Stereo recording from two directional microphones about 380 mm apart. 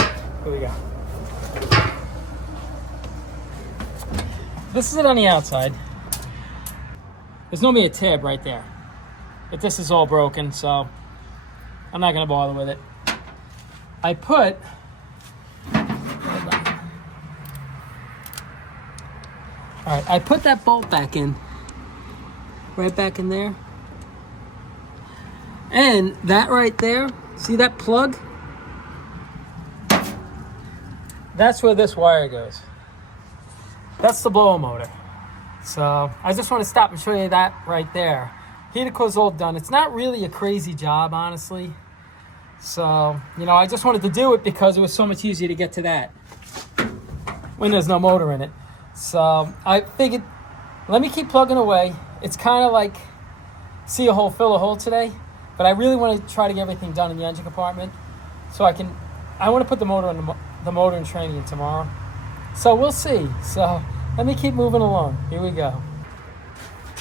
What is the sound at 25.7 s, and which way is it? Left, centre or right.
Speech, centre.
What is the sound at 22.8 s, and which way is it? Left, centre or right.
Speech, centre.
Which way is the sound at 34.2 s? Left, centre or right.
Centre.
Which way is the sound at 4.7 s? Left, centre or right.
Centre.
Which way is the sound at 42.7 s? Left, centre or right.
Centre.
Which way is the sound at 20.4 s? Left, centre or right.
Right.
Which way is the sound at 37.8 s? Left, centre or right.
Centre.